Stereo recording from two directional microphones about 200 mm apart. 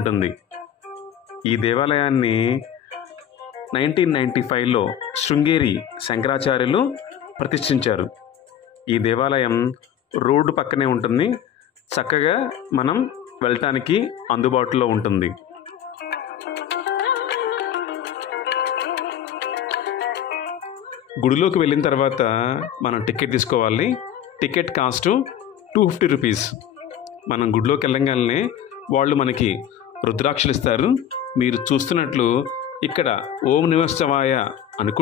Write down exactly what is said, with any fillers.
ఉంటుంది. ఈ దేవాలయాన్ని నైన్టీన్ నైంటీ ఫైవ్లో శృంగేరి శంకరాచార్యులు ప్రతిష్ఠించారు. ఈ దేవాలయం రోడ్డు పక్కనే ఉంటుంది. చక్కగా మనం వెళ్ళటానికి అందుబాటులో ఉంటుంది. గుడిలోకి వెళ్ళిన తర్వాత మనం టికెట్ తీసుకోవాలి. Ticket cost two fifty rupees. మనం గుడిలోకి వెళ్ళగానే వాళ్ళు మనకి రుద్రాక్షలు ఇస్తారు. మీరు చూస్తున్నట్లు ఇక్కడ ఓం నమః శివాయ అనుకు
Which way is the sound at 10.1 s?
35° left (ahead or behind).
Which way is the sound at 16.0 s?
50° left (ahead or behind).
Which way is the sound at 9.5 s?
15° left (ahead or behind).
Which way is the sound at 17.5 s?
60° left (ahead or behind).